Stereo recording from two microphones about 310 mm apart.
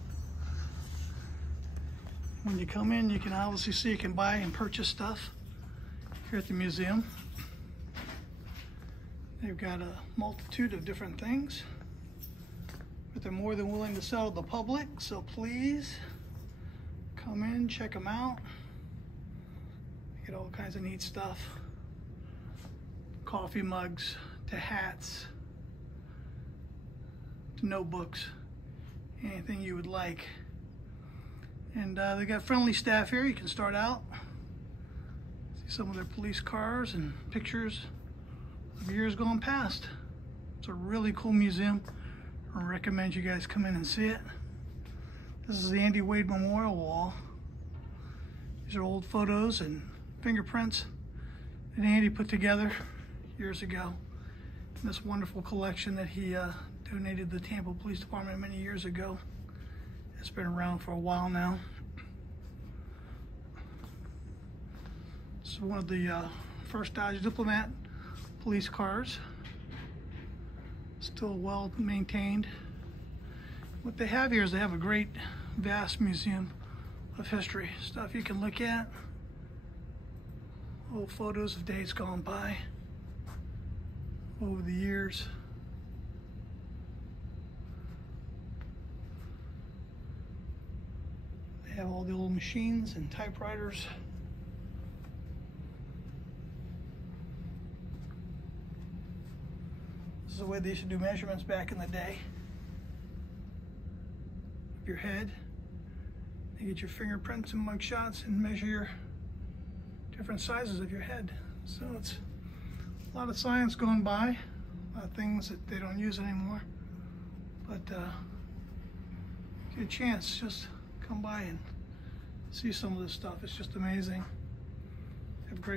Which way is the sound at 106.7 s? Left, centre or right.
Centre.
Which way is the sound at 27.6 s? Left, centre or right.
Centre.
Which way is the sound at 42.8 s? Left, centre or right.
Centre.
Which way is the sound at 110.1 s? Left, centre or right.
Centre.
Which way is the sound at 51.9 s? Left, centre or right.
Centre.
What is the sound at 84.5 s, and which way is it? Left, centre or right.
Speech, centre.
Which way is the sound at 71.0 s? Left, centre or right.
Centre.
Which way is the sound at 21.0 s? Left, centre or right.
Centre.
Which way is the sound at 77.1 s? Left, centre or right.
Centre.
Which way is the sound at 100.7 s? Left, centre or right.
Centre.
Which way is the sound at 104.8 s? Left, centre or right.
Centre.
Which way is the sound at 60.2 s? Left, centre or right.
Centre.